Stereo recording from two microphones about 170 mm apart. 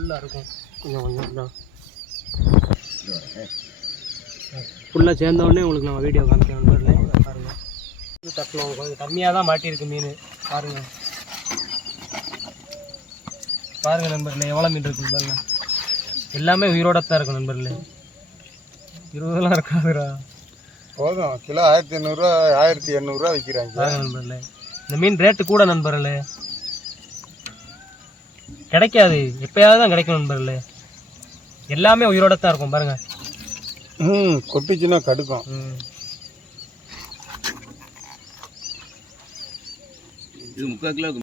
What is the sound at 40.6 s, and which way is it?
Speech, 15° right (ahead or behind).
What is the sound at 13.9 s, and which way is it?
Speech, 5° right (ahead or behind).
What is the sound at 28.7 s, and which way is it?
Speech, 10° left (ahead or behind).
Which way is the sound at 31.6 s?
5° left (ahead or behind).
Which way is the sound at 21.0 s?
30° right (ahead or behind).